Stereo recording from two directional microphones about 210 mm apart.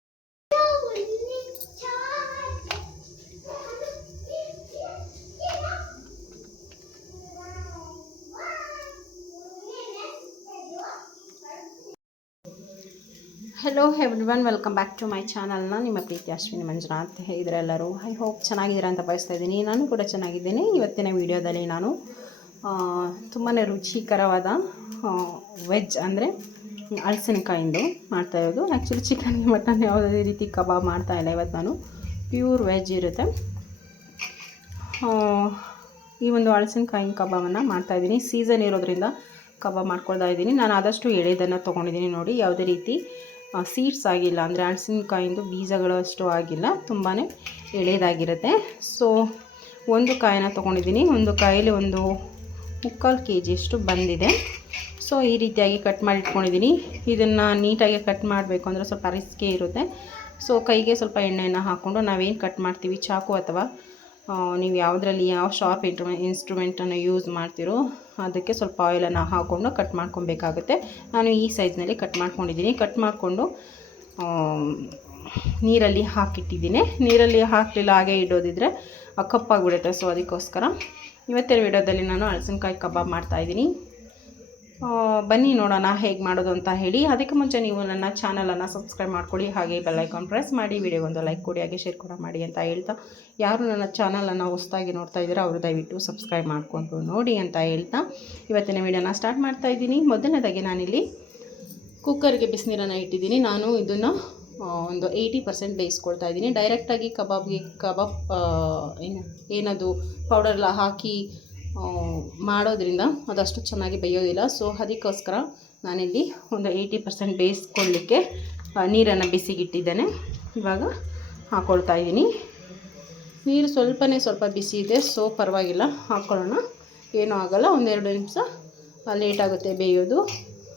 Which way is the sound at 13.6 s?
15° left (ahead or behind).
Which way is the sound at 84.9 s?
10° left (ahead or behind).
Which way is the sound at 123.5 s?
20° left (ahead or behind).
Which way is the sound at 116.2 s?
10° left (ahead or behind).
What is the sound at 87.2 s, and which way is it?
A woman's voice, 5° left (ahead or behind).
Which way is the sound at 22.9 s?
15° left (ahead or behind).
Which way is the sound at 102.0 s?
25° left (ahead or behind).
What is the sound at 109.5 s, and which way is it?
Speech, 20° left (ahead or behind).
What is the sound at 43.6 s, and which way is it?
A woman's voice, 10° left (ahead or behind).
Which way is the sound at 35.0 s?
10° left (ahead or behind).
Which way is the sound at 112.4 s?
25° left (ahead or behind).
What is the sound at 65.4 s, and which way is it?
Speech, 10° left (ahead or behind).